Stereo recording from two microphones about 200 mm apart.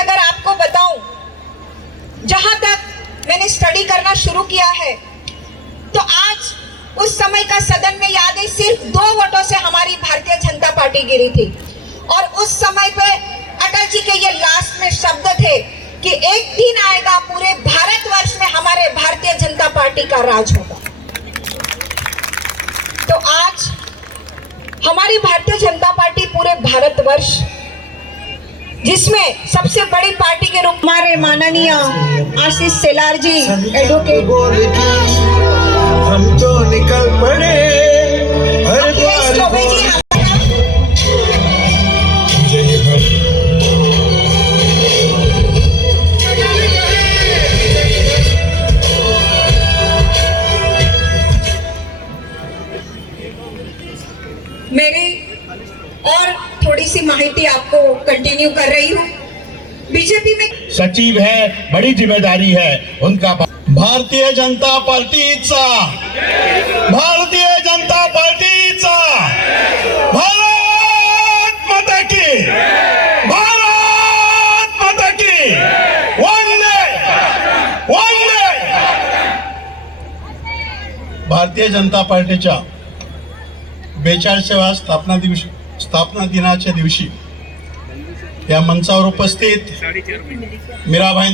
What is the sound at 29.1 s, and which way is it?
Speech, 30° right (ahead or behind).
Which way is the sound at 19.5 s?
25° right (ahead or behind).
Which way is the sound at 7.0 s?
15° right (ahead or behind).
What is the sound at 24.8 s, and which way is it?
Speech, 25° right (ahead or behind).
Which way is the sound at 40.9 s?
60° right (ahead or behind).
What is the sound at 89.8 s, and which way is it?
Speech, 55° right (ahead or behind).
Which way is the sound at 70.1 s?
45° right (ahead or behind).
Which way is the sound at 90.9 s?
25° right (ahead or behind).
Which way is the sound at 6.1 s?
20° right (ahead or behind).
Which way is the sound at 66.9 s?
25° right (ahead or behind).